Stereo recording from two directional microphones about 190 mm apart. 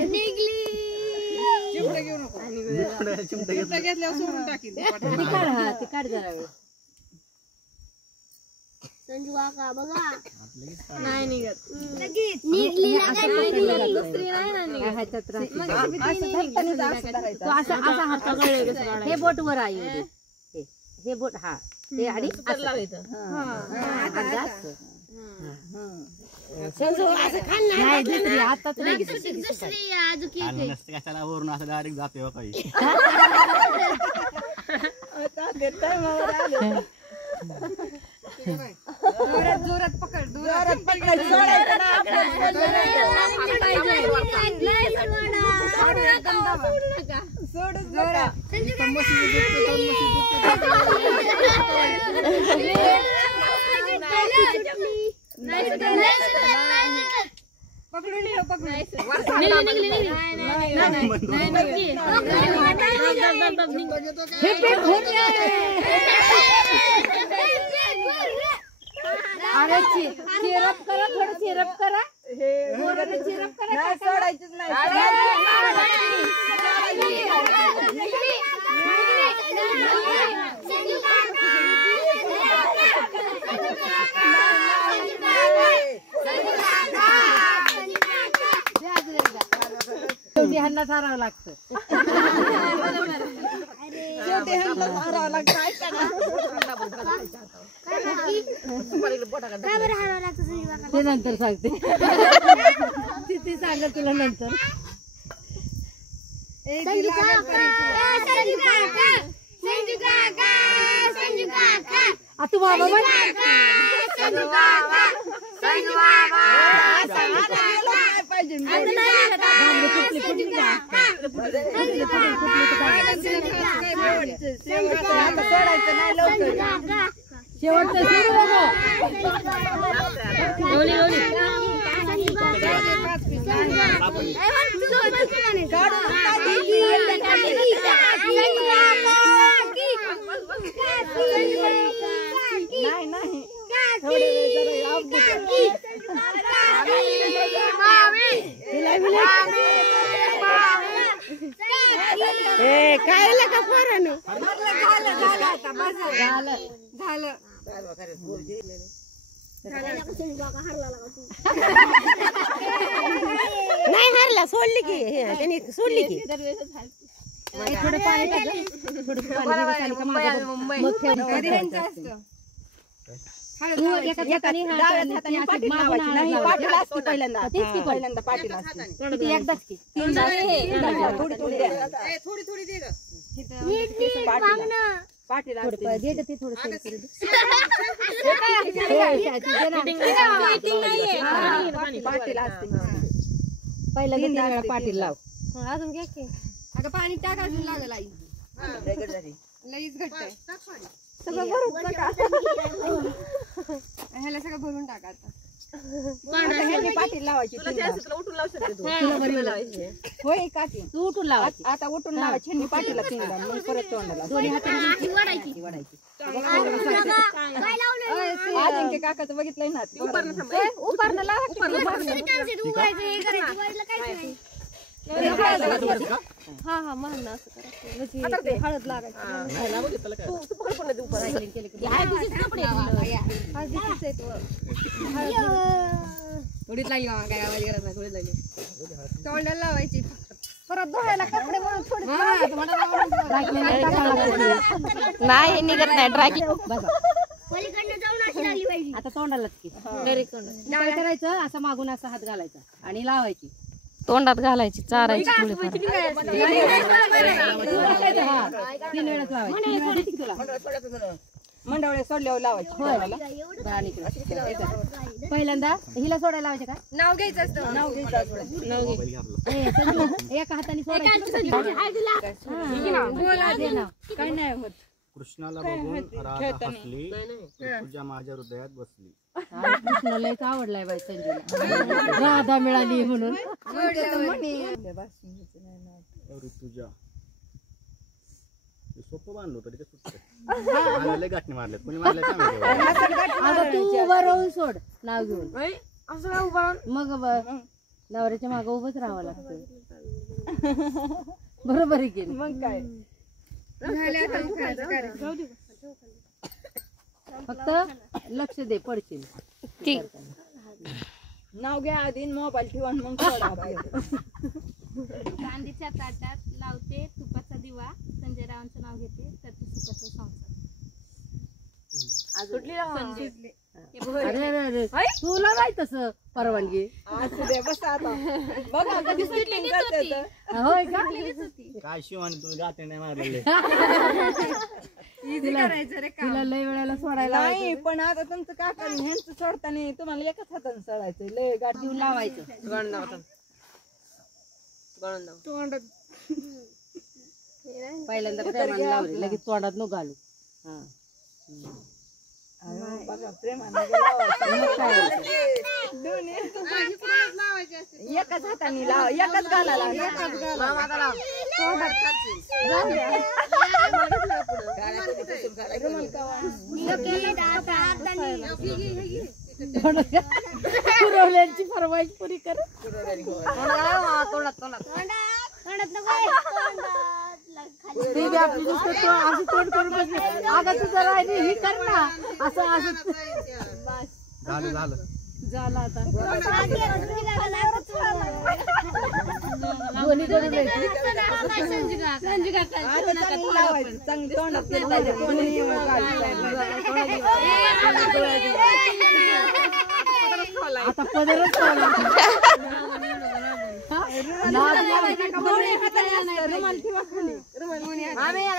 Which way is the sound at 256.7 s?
55° right (ahead or behind).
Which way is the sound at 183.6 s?
55° right (ahead or behind).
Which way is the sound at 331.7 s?
25° right (ahead or behind).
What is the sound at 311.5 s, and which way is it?
Speech, 30° left (ahead or behind).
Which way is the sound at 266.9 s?
45° left (ahead or behind).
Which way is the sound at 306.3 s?
10° left (ahead or behind).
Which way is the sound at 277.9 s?
25° right (ahead or behind).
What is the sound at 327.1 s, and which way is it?
Speech, 30° left (ahead or behind).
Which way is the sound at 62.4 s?
55° right (ahead or behind).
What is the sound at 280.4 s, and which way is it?
Speech, 25° right (ahead or behind).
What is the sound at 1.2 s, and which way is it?
Baby cry, 40° right (ahead or behind).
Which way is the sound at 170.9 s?
50° right (ahead or behind).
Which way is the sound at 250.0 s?
55° right (ahead or behind).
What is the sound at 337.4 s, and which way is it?
Speech, 35° left (ahead or behind).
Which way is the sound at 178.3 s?
50° left (ahead or behind).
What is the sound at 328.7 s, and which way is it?
Speech, 30° left (ahead or behind).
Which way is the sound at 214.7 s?
65° right (ahead or behind).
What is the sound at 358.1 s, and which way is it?
Speech, 40° left (ahead or behind).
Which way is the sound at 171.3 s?
35° right (ahead or behind).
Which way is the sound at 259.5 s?
30° left (ahead or behind).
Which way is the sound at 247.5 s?
55° right (ahead or behind).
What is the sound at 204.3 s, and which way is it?
Speech, 15° right (ahead or behind).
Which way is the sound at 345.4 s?
60° right (ahead or behind).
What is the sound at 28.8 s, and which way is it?
A child's voice, 75° right (ahead or behind).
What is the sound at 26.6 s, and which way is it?
Speech, 40° left (ahead or behind).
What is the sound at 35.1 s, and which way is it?
Speech, 40° left (ahead or behind).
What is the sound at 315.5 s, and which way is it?
Speech, 15° right (ahead or behind).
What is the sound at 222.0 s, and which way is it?
A child's voice, 55° right (ahead or behind).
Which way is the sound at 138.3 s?
65° right (ahead or behind).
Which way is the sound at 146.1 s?
45° right (ahead or behind).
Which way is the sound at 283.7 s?
45° left (ahead or behind).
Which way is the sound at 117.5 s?
55° right (ahead or behind).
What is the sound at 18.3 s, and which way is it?
Speech, 65° right (ahead or behind).